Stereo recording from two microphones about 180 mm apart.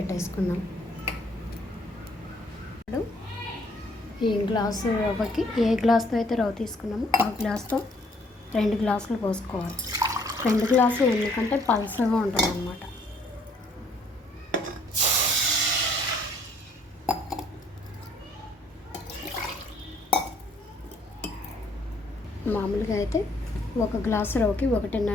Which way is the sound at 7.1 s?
20° right (ahead or behind).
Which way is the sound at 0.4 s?
15° left (ahead or behind).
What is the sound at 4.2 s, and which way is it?
A woman's voice, 25° left (ahead or behind).